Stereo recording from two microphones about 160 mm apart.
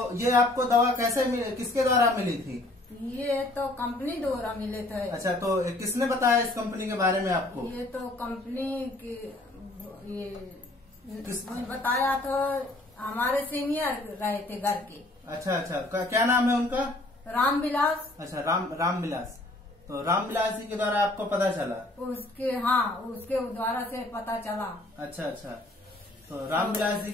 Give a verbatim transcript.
ये आपको दवा कैसे मिली, किसके द्वारा मिली थी? ये तो कंपनी द्वारा मिले थे। अच्छा, तो किसने बताया इस कंपनी के बारे में आपको? ये तो कंपनी की ये किस बताया, तो हमारे सीनियर रहे थे घर के। अच्छा अच्छा, क्या नाम है उनका? रामविलास। अच्छा, राम रामविलास। तो रामविलास जी के द्वारा आपको पता चला? उसके हाँ, उसके द्वारा से पता चला। अच्छा अच्छा, तो रामविलास जी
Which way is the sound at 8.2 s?
10° left (ahead or behind).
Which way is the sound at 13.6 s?
10° left (ahead or behind).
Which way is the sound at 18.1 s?
20° right (ahead or behind).